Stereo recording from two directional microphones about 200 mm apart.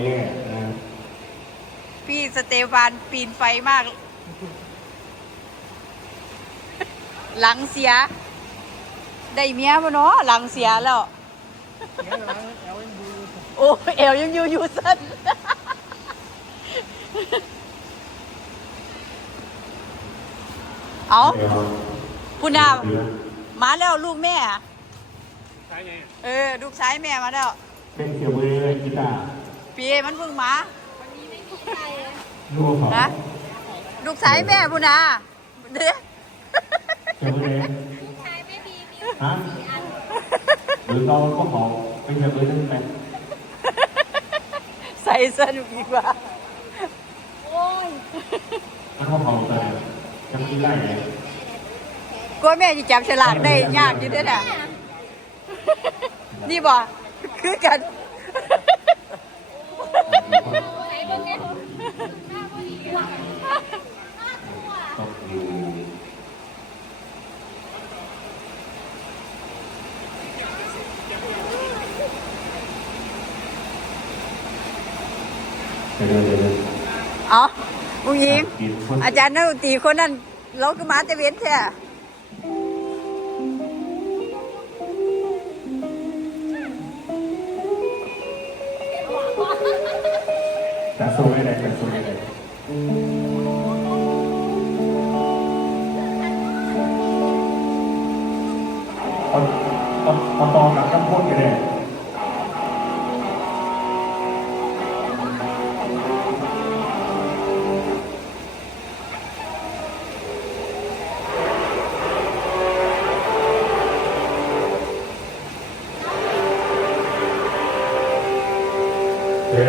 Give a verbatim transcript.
เนี่ยพี่สเตฟานปีนไฟมากหลังเสียได้เมียมาเนาะหลังเสียแล้วโอ้เอวยังอยู่อยู่สั้นเอาคุณดาวมาแล้วลูกแม่เออลูกชายแม่มาแล้วเป็นเสียวเลยกีตาร์ปีมันเพิ่งมาวันนี้ไม่มีใครลูกนะลูกชายแม่พูน่ะเด้อเสียวเลยลูกชายไม่มีมีสี่อันหรือเราก็ขอเป็นเสียวเลยได้ไหมใส่สนุกดีกว่าโอ้ยแล้วก็ขอไปจะกินได้ไงก็แม่จะจับฉลากได้ยากอยู่ด้วยน่ะนี่บ่คือกันอ๋อผู้หญิงอาจารย์นักดนตรีคนนั้นเราก็มาแต่เว้นแท้แต่สู้ไม่ได้แต่สู้ไม่ได้เอาเอาเอาตอนกับน้ำพ่นกันเลย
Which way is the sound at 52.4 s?
10° left (ahead or behind).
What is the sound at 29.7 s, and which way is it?
A woman's voice, 5° left (ahead or behind).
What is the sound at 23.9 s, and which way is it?
A woman's voice, 15° left (ahead or behind).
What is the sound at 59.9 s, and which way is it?
Music, 5° left (ahead or behind).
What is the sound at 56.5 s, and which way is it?
A man's voice, 5° left (ahead or behind).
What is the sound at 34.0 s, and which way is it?
Speech, 20° left (ahead or behind).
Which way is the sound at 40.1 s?
10° left (ahead or behind).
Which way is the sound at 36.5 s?
15° left (ahead or behind).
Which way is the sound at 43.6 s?
10° left (ahead or behind).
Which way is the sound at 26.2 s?
5° left (ahead or behind).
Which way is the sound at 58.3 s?
5° left (ahead or behind).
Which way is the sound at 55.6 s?
Centre (ahead or behind).